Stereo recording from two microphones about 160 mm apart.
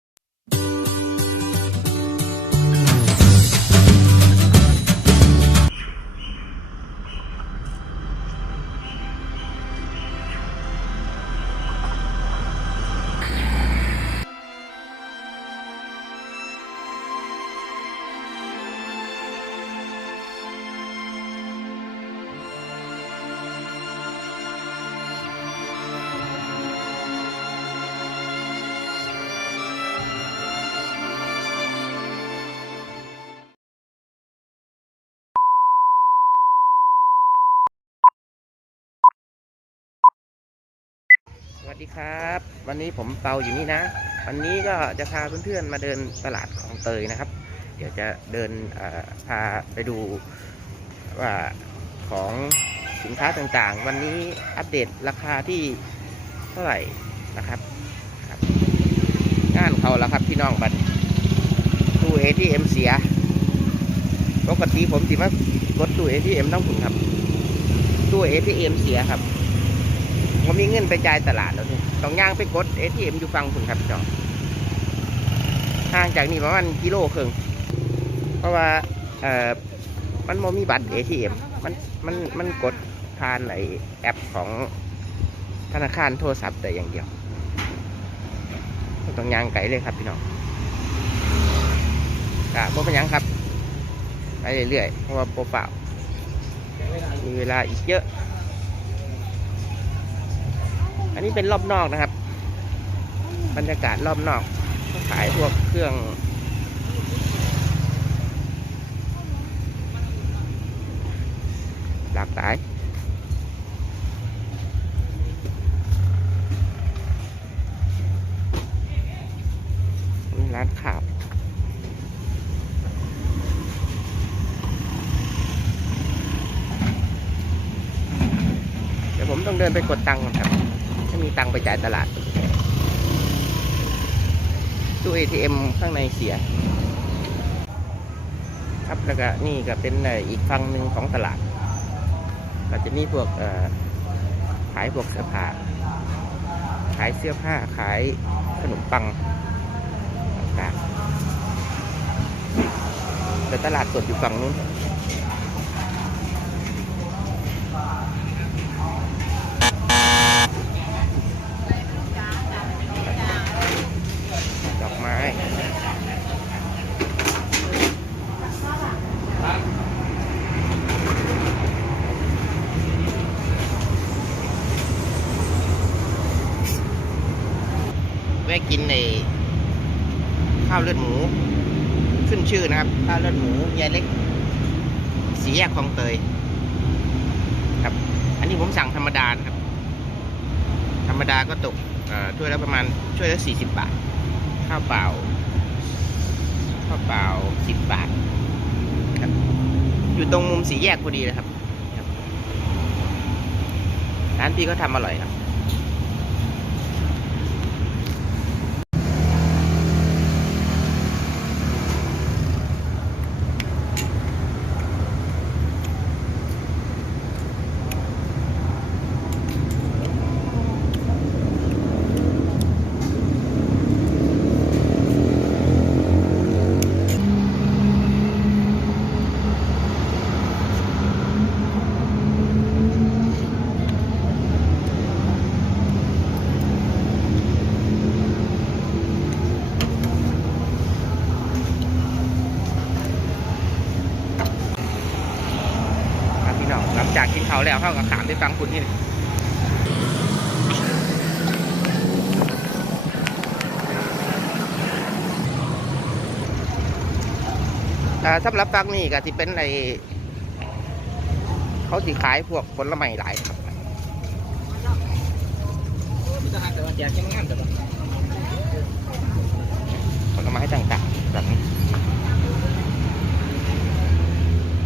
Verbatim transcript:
สวัสดีครับวันนี้ผมเปาอยู่นี่นะวันนี้ก็จะพาเพื่อนๆมาเดินตลาดคลองเตยนะครับเดี๋ยวจะเดินพาไปดูว่าของสินค้าต่างๆวันนี้อัปเดตราคาที่เท่าไหร่นะครับงานเขาแล้วครับพี่น้องบัดตู้ เอ ที เอ็ม เสียปกติผมสิมากดตู้ เอ ที เอ็ม ต้องถึงครับตู้ เอ ที เอ็ม เสียครับผมมีเงินไปจ่ายตลาดแล้วเนี่ยต้องย่างไปกด เอ ที เอ็ม อยู่ฟังคุณครับพี่น้องห่างจากนี่ประมาณกิโลครึ่งเพราะว่าเอ่อมันโมมีบัตร เอ ที เอ็ม มันมันมันกดผ่านไอแอปของธนาคารโทรศัพท์แต่อย่างเดียวต้องย่างไกลเลยครับพี่น้องกะบ่เป็นยังครับไปเรื่อยๆเพราะว่าโปรเปล่ามีเวลาอีกเยอะอันนี้เป็นรอบนอกนะครับบรรยากาศรอบนอกขายพวกเครื่องหลากหลายมีร้านข้าวเดี๋ยวผมต้องเดินไปกดตังค์ครับไม่มีตังค์ไปจ่ายตลาดตู้ เอ ที เอ็ม ข้างในเสียครับแล้วก็นี่ก็เป็นอีกฝั่งหนึ่งของตลาดก็จะมีพวกขายพวกเสื้อผ้าขายเสื้อผ้าขายขนมปังต่างๆแต่ตลาดสดอยู่ฝั่งนู้นแวะกินในข้าวเลือดหมูขึ้นชื่อนะครับข้าวเลือดหมูยายเล็กสีแยกคลองเตยครับอันนี้ผมสั่งธรรมดาครับธรรมดาก็ตกถ้วยละประมาณถ้วยละสี่สิบบาทข้าวเปล่าข้าวเปล่าสิบบาทครับอยู่ตรงมุมสีแยกพอดีเลยครับร้านพี่ก็ทำอร่อยครับหลังจากกินเขาแล้วเข้ากับขามไปฟังคุณนี่สำหรับฟังนี่ก็ที่เป็นในเขาสิขายพวกผลไม้หลายครับผลไม้ต่างๆแบบนี้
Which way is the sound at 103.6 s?
15° left (ahead or behind).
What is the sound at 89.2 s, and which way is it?
Speech, 15° left (ahead or behind).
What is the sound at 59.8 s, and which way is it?
Speech, 25° left (ahead or behind).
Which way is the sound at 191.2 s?
Centre (ahead or behind).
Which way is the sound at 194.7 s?
5° left (ahead or behind).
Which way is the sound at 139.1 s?
10° left (ahead or behind).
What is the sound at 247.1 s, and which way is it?
Vehicle, 10° left (ahead or behind).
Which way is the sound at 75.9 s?
15° left (ahead or behind).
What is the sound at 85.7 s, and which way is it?
Speech, 15° left (ahead or behind).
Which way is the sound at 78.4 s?
15° left (ahead or behind).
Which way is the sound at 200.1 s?
5° left (ahead or behind).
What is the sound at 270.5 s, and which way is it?
Speech, 10° left (ahead or behind).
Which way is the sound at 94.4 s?
15° left (ahead or behind).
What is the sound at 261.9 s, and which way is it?
Speech, 20° left (ahead or behind).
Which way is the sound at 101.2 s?
5° left (ahead or behind).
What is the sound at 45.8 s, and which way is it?
Speech, 15° left (ahead or behind).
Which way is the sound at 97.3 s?
10° left (ahead or behind).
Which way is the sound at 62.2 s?
15° left (ahead or behind).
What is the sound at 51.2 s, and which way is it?
Speech, 15° left (ahead or behind).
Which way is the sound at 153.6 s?
5° left (ahead or behind).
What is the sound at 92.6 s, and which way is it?
Speech, 15° left (ahead or behind).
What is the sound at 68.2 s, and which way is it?
Speech, 15° left (ahead or behind).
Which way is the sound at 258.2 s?
15° left (ahead or behind).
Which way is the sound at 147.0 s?
15° left (ahead or behind).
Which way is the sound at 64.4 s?
10° left (ahead or behind).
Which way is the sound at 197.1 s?
5° left (ahead or behind).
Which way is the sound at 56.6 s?
15° left (ahead or behind).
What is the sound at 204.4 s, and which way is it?
Speech, 10° left (ahead or behind).